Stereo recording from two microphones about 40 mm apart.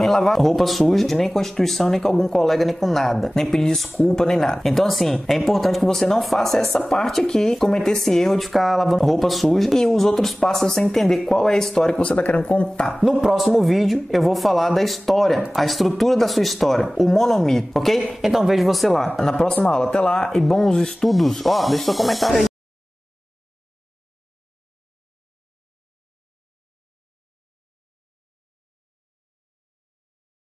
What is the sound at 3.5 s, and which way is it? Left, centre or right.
Speech, centre.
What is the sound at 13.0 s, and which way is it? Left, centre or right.
A man's voice, centre.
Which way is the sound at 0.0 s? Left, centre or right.
Centre.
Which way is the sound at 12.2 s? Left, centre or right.
Left.